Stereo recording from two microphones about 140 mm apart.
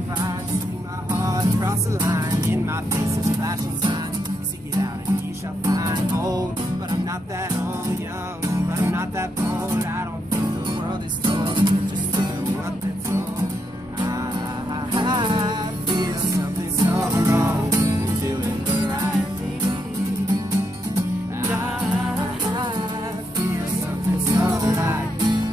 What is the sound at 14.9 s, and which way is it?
Music, 30° right (ahead or behind).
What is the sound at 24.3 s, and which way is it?
Music, 25° right (ahead or behind).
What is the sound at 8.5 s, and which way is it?
Music, 20° right (ahead or behind).